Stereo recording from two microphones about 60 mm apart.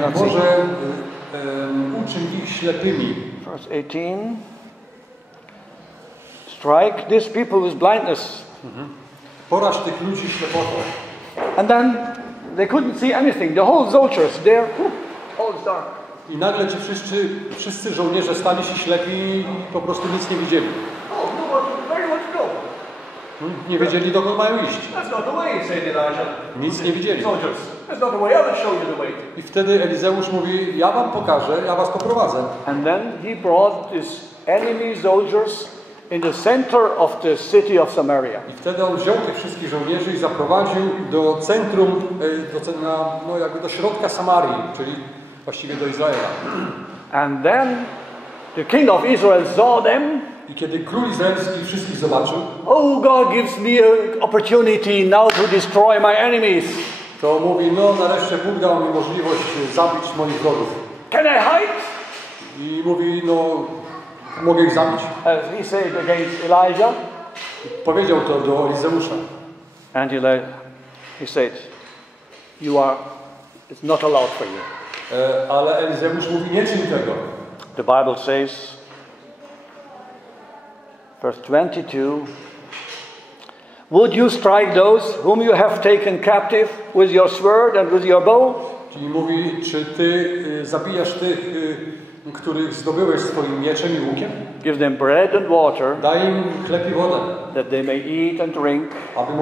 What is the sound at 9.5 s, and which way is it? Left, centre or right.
A man's voice, right.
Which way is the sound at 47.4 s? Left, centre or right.
Left.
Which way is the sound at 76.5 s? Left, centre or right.
Right.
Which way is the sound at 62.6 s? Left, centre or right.
Right.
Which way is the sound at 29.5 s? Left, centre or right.
Right.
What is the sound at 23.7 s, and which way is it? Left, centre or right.
A man's voice, right.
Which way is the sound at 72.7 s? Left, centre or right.
Centre.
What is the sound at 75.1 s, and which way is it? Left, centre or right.
Speech, right.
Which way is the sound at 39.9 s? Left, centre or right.
Right.